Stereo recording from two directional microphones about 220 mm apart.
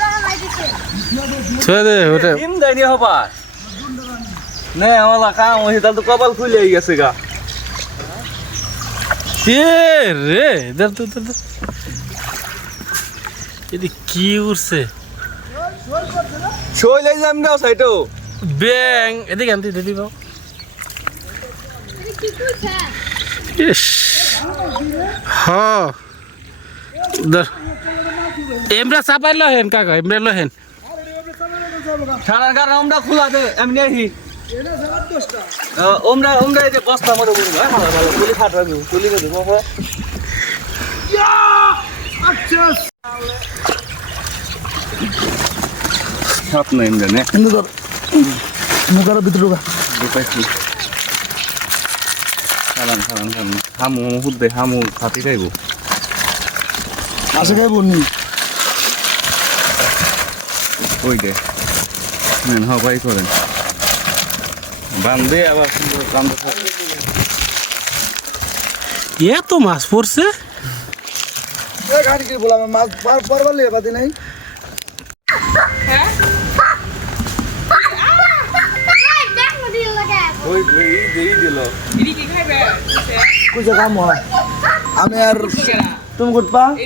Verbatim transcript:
ছুঁয়ে দে ওটা ডিম দেয়নি হবা নে ওলা কাম হই তাহলে তো কপাল খুলে গেছে গা এ রে ইধর তো তো এদি কি উড়ছে ছই লই যাম না সাইটো ব্যাং এদিকে আনতে দিদি বাও কি কইছে ইস হ্যাঁ দর এমরা চাপাই লহেন কাকা এমরা লহেন ছাড়ার কারণ আমরা খোলা দে এমনি আহি এনা সাত দশটা ওমরা ওমরা এই যে বস্তা মতো করব ভাই ভালো ভালো তুলি ফাটাবো তুলি দে বাবা ইয়া আচ্ছা সাত নাই এমরা নে ইন্দু ধর মুগার ভিতর ঢোকা ঢোকাইছি ছাড়ান ছাড়ান ছাড়ান হামু হুদ দে হামু ফাটি যাইবো আসে যাইবো নি ওই দে নেন হবাই করেন বান্ধে আবার সুন্দর বান্ধে থাকে এত মাছ পড়ছে এ গাড়ি কি বললাম মাছ পার পারবার লাগে বাদে নাই হ্যাঁ এই দেখ মদি লাগা ওই দেই দেই দিল ইডি কি খাইবে কই জায়গা মো আমি আর তুমি করবা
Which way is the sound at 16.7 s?
15° right (ahead or behind).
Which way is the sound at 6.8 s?
5° left (ahead or behind).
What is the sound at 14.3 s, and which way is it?
Speech, 45° right (ahead or behind).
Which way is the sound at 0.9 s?
30° left (ahead or behind).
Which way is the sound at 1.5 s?
5° left (ahead or behind).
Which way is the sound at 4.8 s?
20° left (ahead or behind).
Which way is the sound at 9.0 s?
25° left (ahead or behind).